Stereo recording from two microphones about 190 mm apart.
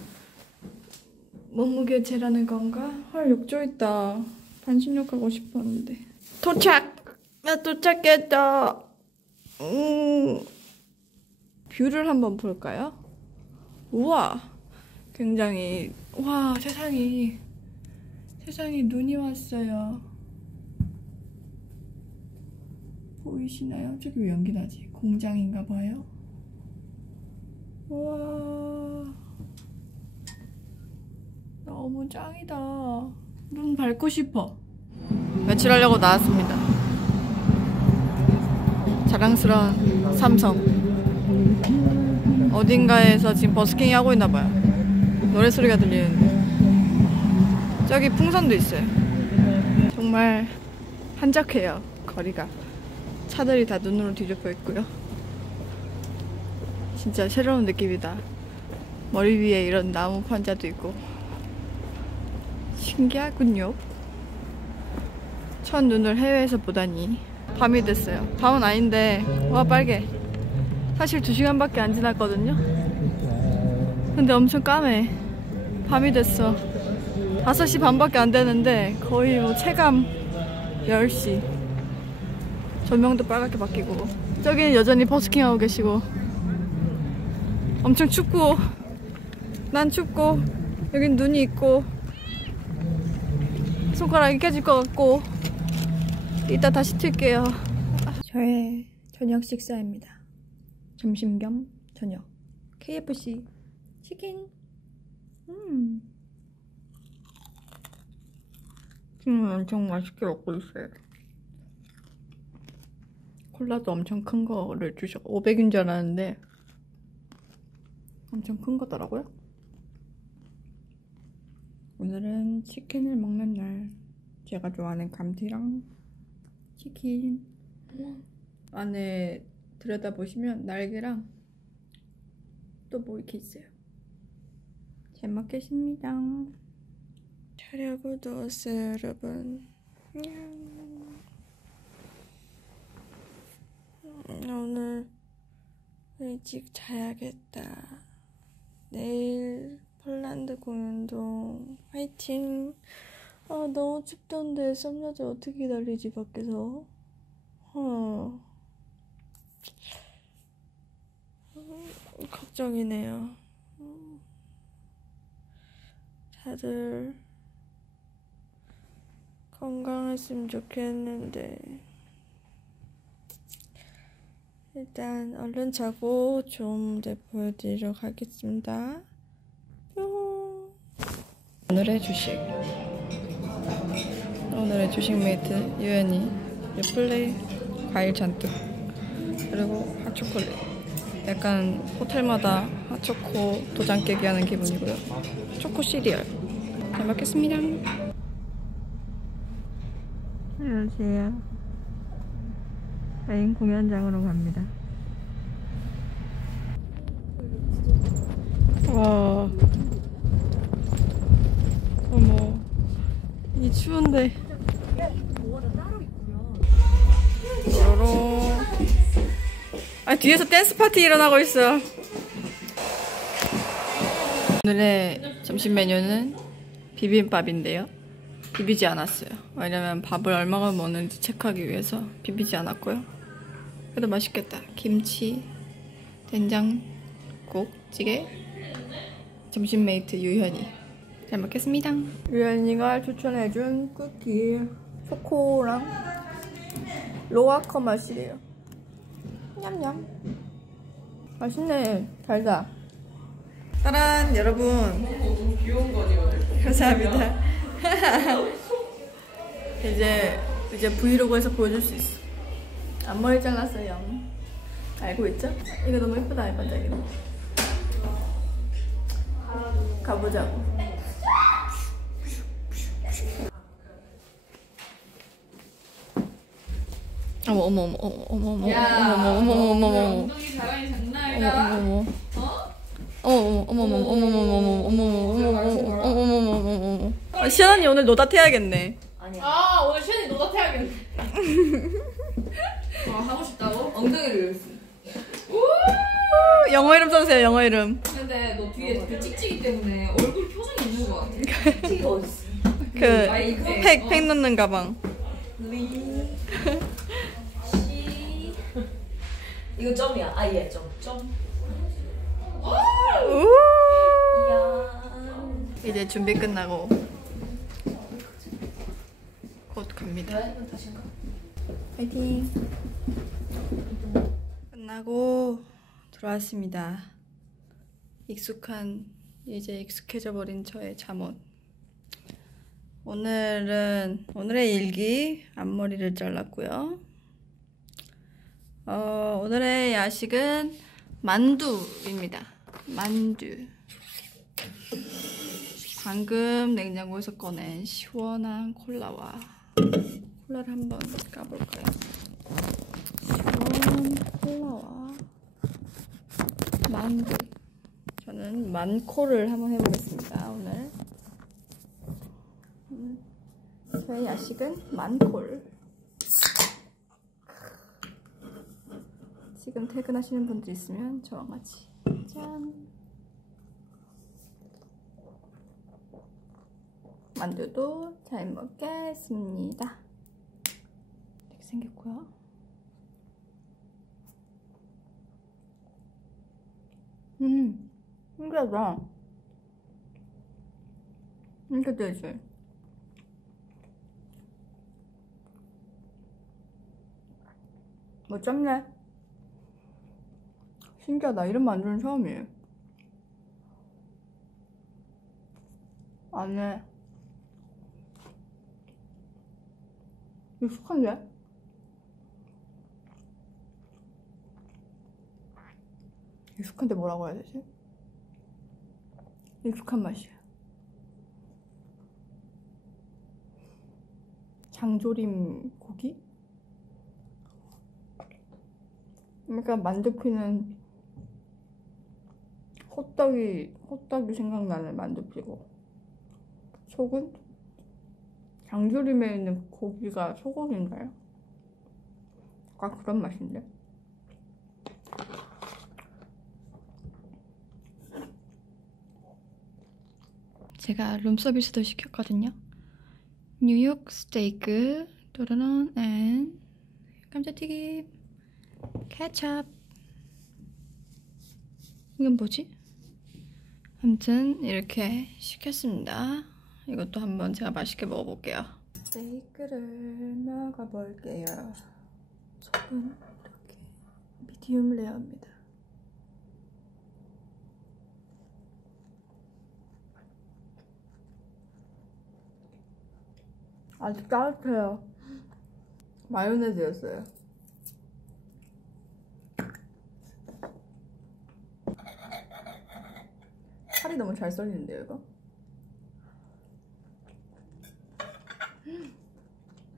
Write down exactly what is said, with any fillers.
몸무게 재라는 건가? 헐, 욕조 있다. 반신욕하고 싶었는데. 도착! 나 도착했다. 음... 뷰를 한번 볼까요? 우와! 굉장히, 와, 세상이, 세상에 눈이 왔어요. 보이시나요? 저기 왜 연기 나지? 공장인가 봐요. 우와, 너무 짱이다. 눈 밟고 싶어. 외출하려고 나왔습니다. 자랑스러운 삼성. 어딘가에서 지금 버스킹이 하고 있나봐요. 노래소리가 들리는데. 저기 풍선도 있어요. 정말 한적해요, 거리가. 차들이 다 눈으로 뒤덮여 있고요. 진짜 새로운 느낌이다. 머리 위에 이런 나무 판자도 있고. 신기하군요. 첫 눈을 해외에서 보다니. 밤이 됐어요. 밤은 아닌데, 와, 빨개. 사실 두 시간밖에 안 지났거든요. 근데 엄청 까매. 밤이 됐어. 다섯 시 반밖에 안 되는데 거의 뭐 체감 열 시. 조명도 빨갛게 바뀌고. 저기는 여전히 버스킹 하고 계시고. 엄청 춥고, 난 춥고, 여긴 눈이 있고, 손가락이 깨질 것 같고. 이따 다시 튈게요. 저의 저녁 식사입니다. 점심 겸 저녁. 케이에프씨 치킨. 음. 지금 엄청 맛있게 먹고 있어요. 콜라도 엄청 큰 거를 주셔. 오백인 줄 알았는데 엄청 큰 거더라고요. 오늘은 치킨을 먹는 날. 제가 좋아하는 감튀랑 치킨. 안에 들여다보시면 날개랑 또 뭐 이렇게 있어요. 잘 먹겠습니다. 자려고 누웠어요, 여러분. 오늘 일찍 자야겠다. 내일 폴란드 공연도 화이팅. 아, 너무 춥던데 썸녀들 어떻게 기다리지 밖에서. 어. 걱정이네요. 다들 건강했으면 좋겠는데. 일단 얼른 자고 좀 더 보여드리도록 하겠습니다. 뿅. 오늘의 주식. 오늘의 주식 메이트 유연이 유플레이 과일 잔뜩, 그리고 핫초콜릿. 약간 호텔마다 핫초코 도장 깨기 하는 기분이고요. 초코 시리얼. 잘 먹겠습니다. 안녕하세요. 저희는 공연장으로 갑니다. 와, 어머, 이 추운데. 뽀로로. 아, 뒤에서 댄스 파티 일어나고 있어. 오늘의 점심 메뉴는 비빔밥인데요. 비비지 않았어요. 왜냐면 밥을 얼마나 먹는지 체크하기 위해서 비비지 않았고요. 그래도 맛있겠다. 김치, 된장국, 찌개. 점심 메이트 유현이. 잘 먹겠습니다. 유현이가 추천해준 쿠키. 초코랑 로아커 맛이래요. 냠냠. 맛있네. 달다. 따란 여러분. 너무 귀여운 거 아니에요? 감사합니다. 이제 이제 브이로그에서 보여줄 수 있어. 앞머리 잘랐어요. 알고 있죠? 이거 너무 예쁘다. 이 반짝이는. 가보자고. 어머 어머 어머 어머 어머 어머 어머 어머 어머 어머 엉덩이 자랑이 장난 아니다. 어머 어머 어머 어머 어머 어머 어머 어머 어머 어머 어머 어머 시연이 오늘 노다 해야겠네. 아 오늘 시연이 노다 해야겠네. 아 하고 싶다고? 엉덩이를 열었어. 영어 이름 써주세요. 영어 이름. 근데 너 뒤에 그 찍찍이 때문에 얼굴 표정이 있는 거 같아. 찍찍이가 어딨어? 그 팩 팩 넣는 가방. 이거 점이야. 아, 예, 점. 점. 오! 이제 준비 끝나고 곧 갑니다. 파이팅! 끝나고 들어왔습니다. 익숙한, 이제 익숙해져 버린 저의 잠옷. 오늘은, 오늘의 일기, 앞머리를 잘랐고요. 어, 오늘의 야식은 만두입니다. 만두. 방금 냉장고에서 꺼낸 시원한 콜라와 콜라를 한번 까볼까요? 시원한 콜라와 만두. 저는 만코를 한번 해보겠습니다. 오늘 저의 야식은 만콜. 지금 퇴근하시는 분들 있으면 저와 같이 짠! 만두도 잘 먹겠습니다. 이렇게 생겼고요. 음, 신기하다. 이렇게 되지? 뭐 짭네? 신기하다. 이런 만두는 처음이에요. 안에 익숙한데? 익숙한데 뭐라고 해야 되지? 익숙한 맛이야. 장조림 고기? 그러니까 만두피는 호떡이, 호떡이 생각나는 만두피고, 속은? 장조림에 있는 고기가 소고기인가요? 약간 그런 맛인데? 제가 룸서비스도 시켰거든요. 뉴욕 스테이크, 도르넌 앤 감자튀김, 케첩. 이건 뭐지? 아무튼 이렇게 시켰습니다. 이것도 한번 제가 맛있게 먹어볼게요. 스테이크를 먹어볼게요. 속은 이렇게 미디움 레어입니다. 아직 따뜻해요. 마요네즈였어요. 살이 너무 잘 썰리는데요, 이거?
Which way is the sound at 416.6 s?
5° left (ahead or behind).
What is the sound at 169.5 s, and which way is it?
Speech, 10° left (ahead or behind).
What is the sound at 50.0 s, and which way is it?
Speech, 5° left (ahead or behind).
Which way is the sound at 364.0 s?
20° right (ahead or behind).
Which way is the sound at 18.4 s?
Centre (ahead or behind).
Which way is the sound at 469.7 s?
15° right (ahead or behind).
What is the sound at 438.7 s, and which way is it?
A woman's voice, 5° left (ahead or behind).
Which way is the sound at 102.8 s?
Centre (ahead or behind).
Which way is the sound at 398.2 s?
15° right (ahead or behind).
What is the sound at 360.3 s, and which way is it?
Speech, 15° right (ahead or behind).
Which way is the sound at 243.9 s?
20° right (ahead or behind).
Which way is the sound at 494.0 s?
15° right (ahead or behind).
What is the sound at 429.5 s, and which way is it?
A woman's voice, 5° left (ahead or behind).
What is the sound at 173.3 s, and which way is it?
Biting, 15° left (ahead or behind).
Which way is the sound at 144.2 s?
10° left (ahead or behind).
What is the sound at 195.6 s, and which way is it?
A woman's voice, 10° left (ahead or behind).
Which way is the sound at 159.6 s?
10° left (ahead or behind).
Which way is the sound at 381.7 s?
5° right (ahead or behind).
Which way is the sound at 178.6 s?
10° left (ahead or behind).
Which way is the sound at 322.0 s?
10° left (ahead or behind).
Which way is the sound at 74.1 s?
10° left (ahead or behind).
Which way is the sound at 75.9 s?
5° right (ahead or behind).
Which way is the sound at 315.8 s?
5° left (ahead or behind).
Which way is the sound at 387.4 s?
5° left (ahead or behind).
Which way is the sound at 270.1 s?
15° left (ahead or behind).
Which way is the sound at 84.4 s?
15° left (ahead or behind).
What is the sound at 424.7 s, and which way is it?
A woman's voice, 10° left (ahead or behind).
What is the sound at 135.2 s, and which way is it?
Speech, 5° right (ahead or behind).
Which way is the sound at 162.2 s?
5° left (ahead or behind).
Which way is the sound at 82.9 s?
5° right (ahead or behind).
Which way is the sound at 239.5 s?
10° right (ahead or behind).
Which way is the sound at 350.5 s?
10° right (ahead or behind).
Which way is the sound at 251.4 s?
10° right (ahead or behind).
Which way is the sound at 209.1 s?
10° right (ahead or behind).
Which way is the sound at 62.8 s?
5° left (ahead or behind).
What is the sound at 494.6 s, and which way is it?
Speech, 15° right (ahead or behind).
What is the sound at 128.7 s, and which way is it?
Speech, 5° right (ahead or behind).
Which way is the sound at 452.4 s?
10° right (ahead or behind).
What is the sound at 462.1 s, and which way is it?
A woman's voice, 5° left (ahead or behind).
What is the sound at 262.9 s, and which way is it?
Speech, 10° left (ahead or behind).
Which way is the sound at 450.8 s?
10° right (ahead or behind).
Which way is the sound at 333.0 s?
Centre (ahead or behind).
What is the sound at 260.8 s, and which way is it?
Speech, 15° left (ahead or behind).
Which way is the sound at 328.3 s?
Centre (ahead or behind).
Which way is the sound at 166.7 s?
10° left (ahead or behind).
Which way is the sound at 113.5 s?
5° right (ahead or behind).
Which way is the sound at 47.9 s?
Centre (ahead or behind).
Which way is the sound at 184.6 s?
Centre (ahead or behind).